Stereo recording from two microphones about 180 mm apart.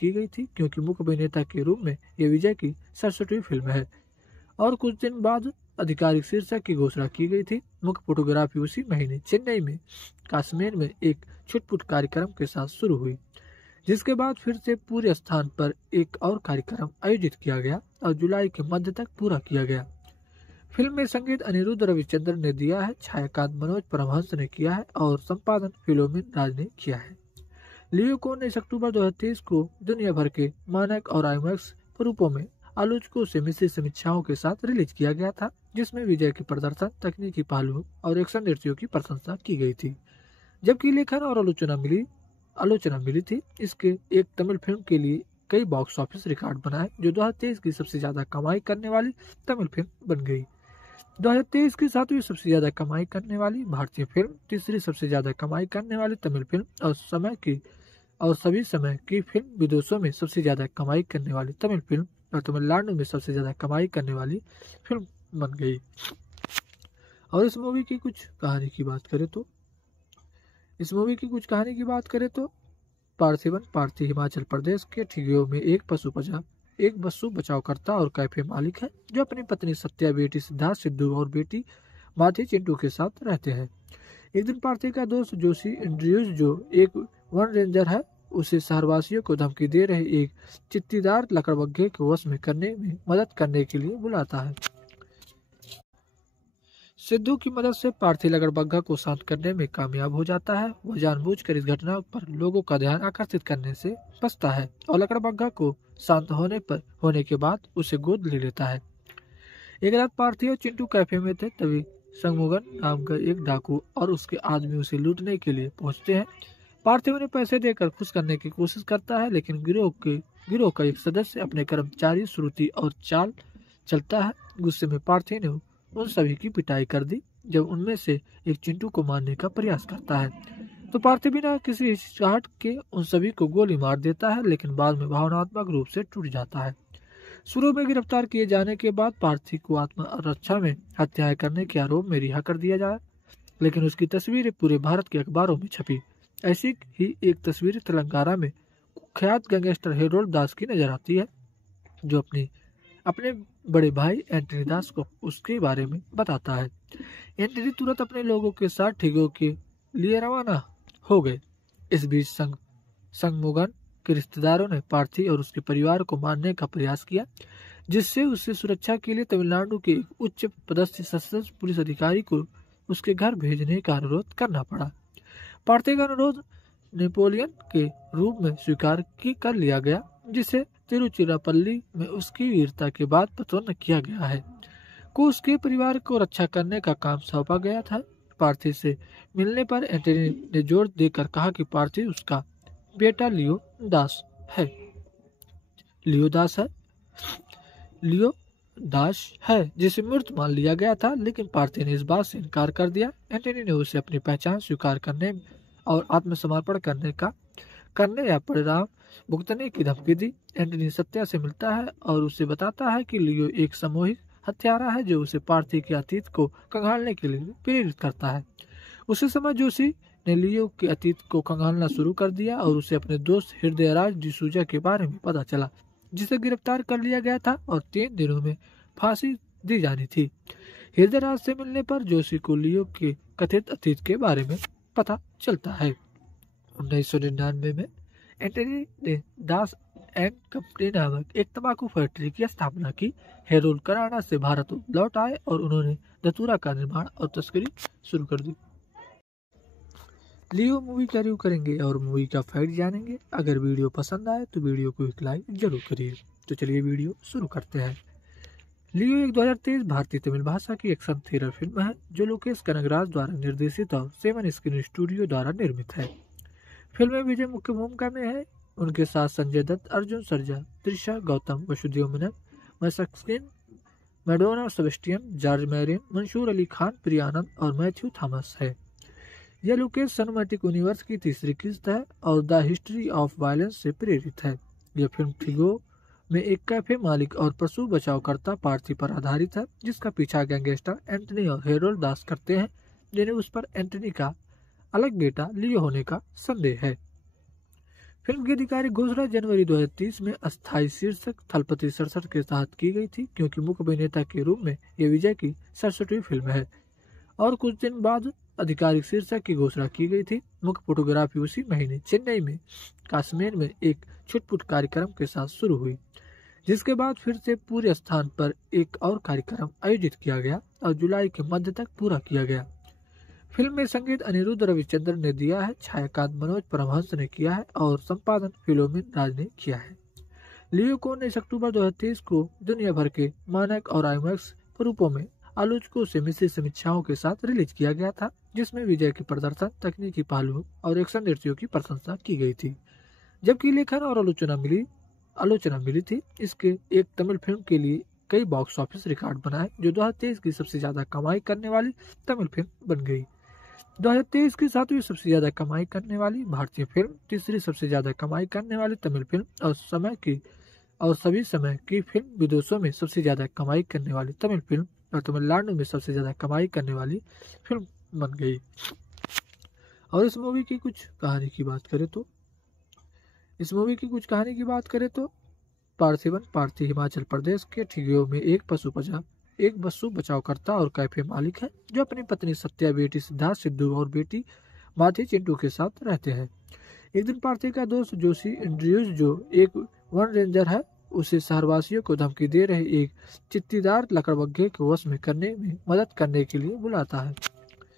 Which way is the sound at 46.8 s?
15° left (ahead or behind).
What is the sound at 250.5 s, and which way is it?
Speech, 20° left (ahead or behind).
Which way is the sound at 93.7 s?
20° left (ahead or behind).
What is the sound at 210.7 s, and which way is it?
Speech, 15° left (ahead or behind).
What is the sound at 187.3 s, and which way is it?
Speech, 20° left (ahead or behind).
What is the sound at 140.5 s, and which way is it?
Speech, 15° left (ahead or behind).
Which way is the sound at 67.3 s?
20° left (ahead or behind).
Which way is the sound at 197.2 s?
15° left (ahead or behind).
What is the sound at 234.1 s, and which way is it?
Speech, 15° left (ahead or behind).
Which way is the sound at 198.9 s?
20° left (ahead or behind).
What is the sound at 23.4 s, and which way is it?
A man's voice, 15° left (ahead or behind).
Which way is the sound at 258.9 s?
10° left (ahead or behind).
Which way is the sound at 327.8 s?
15° left (ahead or behind).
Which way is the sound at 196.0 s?
20° left (ahead or behind).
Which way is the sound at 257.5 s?
20° left (ahead or behind).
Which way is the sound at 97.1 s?
20° left (ahead or behind).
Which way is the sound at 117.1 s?
15° left (ahead or behind).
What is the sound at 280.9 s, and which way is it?
Speech, 15° left (ahead or behind).